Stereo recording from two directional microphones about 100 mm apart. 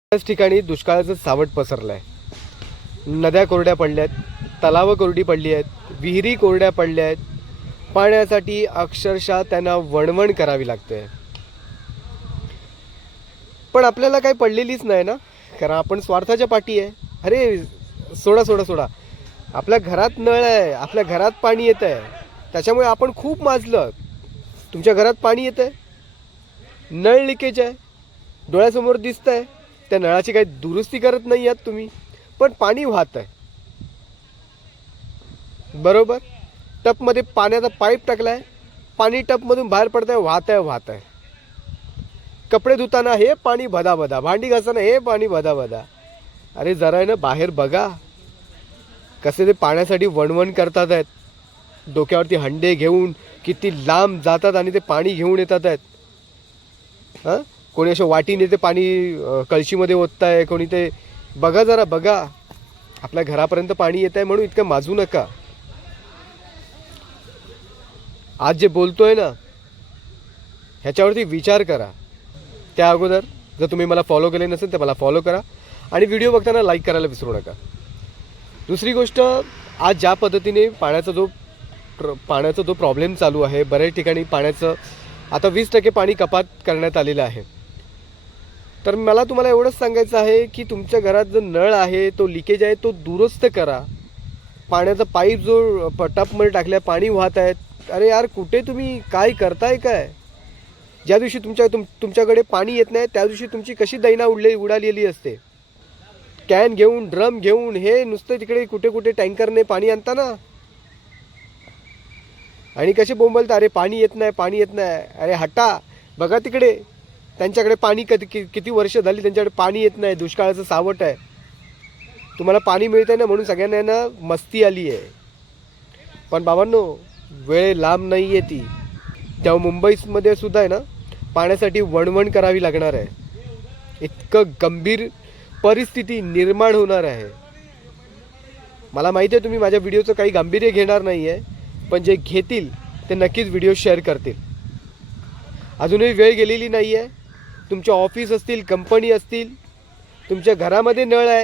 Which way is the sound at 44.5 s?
15° left (ahead or behind).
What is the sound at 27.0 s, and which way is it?
Speech, 10° left (ahead or behind).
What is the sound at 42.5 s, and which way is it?
Speech, 10° left (ahead or behind).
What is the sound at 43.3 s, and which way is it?
Speech, 15° left (ahead or behind).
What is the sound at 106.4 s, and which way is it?
Speech, 10° left (ahead or behind).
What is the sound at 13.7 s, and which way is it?
Speech, 5° left (ahead or behind).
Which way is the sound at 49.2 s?
10° left (ahead or behind).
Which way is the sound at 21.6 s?
5° left (ahead or behind).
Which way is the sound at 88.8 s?
10° left (ahead or behind).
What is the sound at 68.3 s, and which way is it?
Speech, 10° left (ahead or behind).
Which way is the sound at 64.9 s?
10° left (ahead or behind).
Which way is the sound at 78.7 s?
15° left (ahead or behind).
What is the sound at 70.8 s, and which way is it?
Speech, 5° left (ahead or behind).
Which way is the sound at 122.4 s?
5° left (ahead or behind).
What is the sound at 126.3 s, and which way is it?
Speech, 5° left (ahead or behind).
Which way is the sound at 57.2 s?
5° left (ahead or behind).